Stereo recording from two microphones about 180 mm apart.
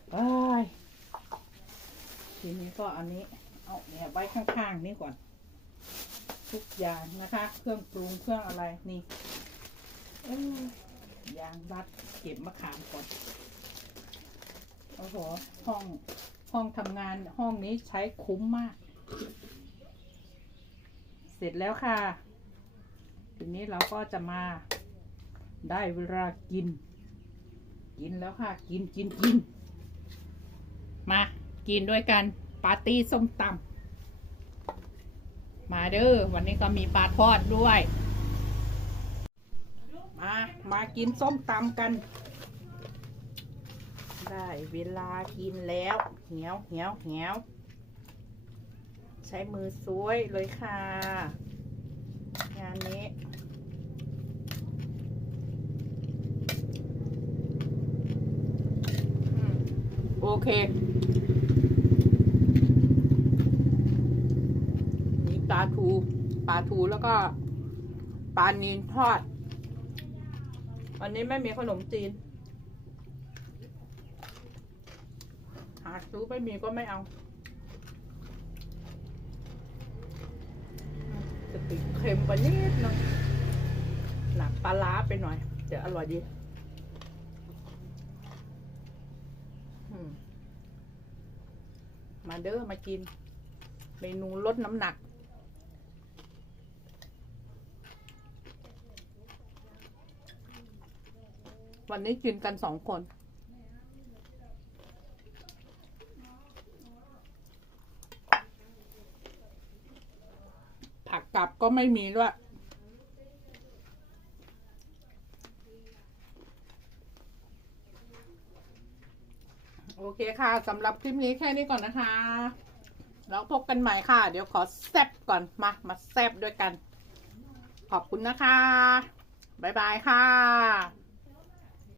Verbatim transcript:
ไปทีนี้ก็อันนี้เอาเนี่ยไว้ข้างๆนี่ก่อนทุกอย่างนะคะเครื่องปรุงเครื่องอะไรนี่เอ้ยยางรัดเก็บมะขามก่อนโอ้โหห้องห้องทำงานห้องนี้ใช้คุ้มมากเสร็จแล้วค่ะทีนี้เราก็จะมาได้เวลากินกินแล้วค่ะกินกินกินมากินด้วยกันปาร์ตี้ส้มตำมาเด้อวันนี้ก็มีปลาทอดด้วยมามากินส้มตำกันได้เวลากินแล้วเหี่ยวเหี่ยวเหี่ยวใช้มือซวยเลยค่ะงานนี้โอเคนี่ปลาทูปลาทูแล้วก็ปลานิลทอดวันนี้ไม่มีขนมจีนหาซื้อไม่มีก็ไม่เอาจะติดเค็มกว่านิดนึงหนักปลาล้าไปหน่อยเดี๋ยวอร่อยดีมาเด้อมากินเมนูลดน้ำหนักวันนี้กินกันสองคนผักกลับก็ไม่มีด้วยโอเคค่ะสำหรับคลิปนี้แค่นี้ก่อนนะคะแล้วพบกันใหม่ค่ะเดี๋ยวขอแซ่บก่อนมามาแซ่บด้วยกันขอบคุณนะคะบ๊ายบายค่ะ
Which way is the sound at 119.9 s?
10° right (ahead or behind).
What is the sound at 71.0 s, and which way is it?
Speech, 5° right (ahead or behind).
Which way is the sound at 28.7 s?
25° left (ahead or behind).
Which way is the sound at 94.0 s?
10° right (ahead or behind).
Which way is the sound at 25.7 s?
15° left (ahead or behind).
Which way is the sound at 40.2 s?
30° right (ahead or behind).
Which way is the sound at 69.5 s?
50° left (ahead or behind).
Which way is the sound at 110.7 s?
35° right (ahead or behind).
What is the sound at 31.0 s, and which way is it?
A woman's voice, 40° left (ahead or behind).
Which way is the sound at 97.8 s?
50° left (ahead or behind).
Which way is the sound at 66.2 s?
20° right (ahead or behind).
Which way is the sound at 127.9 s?
15° right (ahead or behind).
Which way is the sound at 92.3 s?
10° right (ahead or behind).